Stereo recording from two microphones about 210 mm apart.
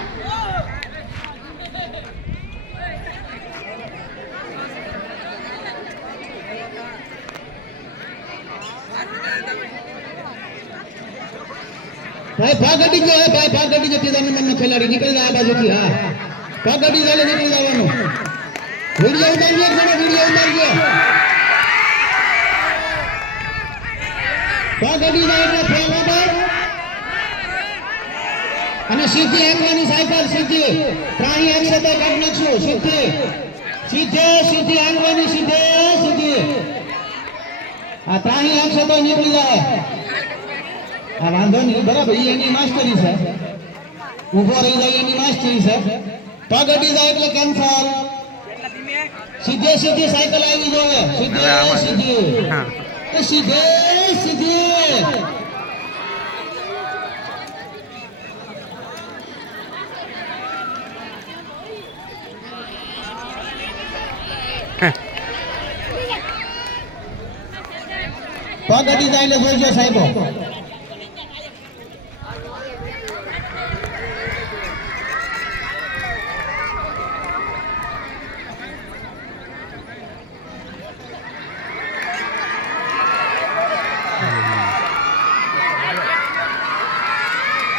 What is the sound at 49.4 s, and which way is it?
A man's voice, 45° left (ahead or behind).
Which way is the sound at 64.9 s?
40° left (ahead or behind).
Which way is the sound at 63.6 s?
40° left (ahead or behind).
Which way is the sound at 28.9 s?
45° left (ahead or behind).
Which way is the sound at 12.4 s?
45° left (ahead or behind).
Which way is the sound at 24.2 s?
Centre (ahead or behind).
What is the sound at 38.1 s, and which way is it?
A man's voice, 45° left (ahead or behind).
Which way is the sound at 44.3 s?
45° left (ahead or behind).